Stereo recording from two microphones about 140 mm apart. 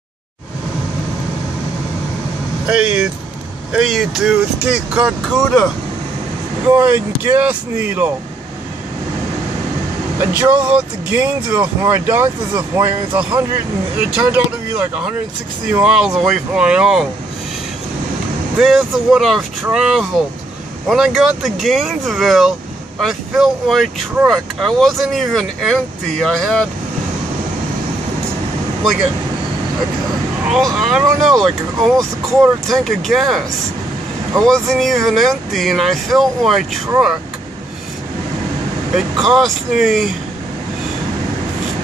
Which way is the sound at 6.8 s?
15° right (ahead or behind).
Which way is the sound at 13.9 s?
10° right (ahead or behind).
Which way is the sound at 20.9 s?
5° right (ahead or behind).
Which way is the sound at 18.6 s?
Centre (ahead or behind).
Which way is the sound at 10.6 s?
10° right (ahead or behind).